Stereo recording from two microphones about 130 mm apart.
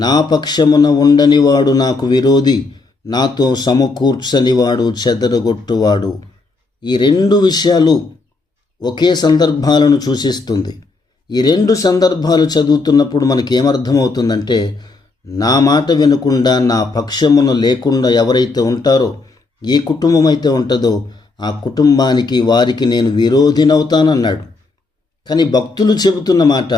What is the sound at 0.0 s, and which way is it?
A man's voice, 30° left (ahead or behind).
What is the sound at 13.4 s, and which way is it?
A man's voice, 35° left (ahead or behind).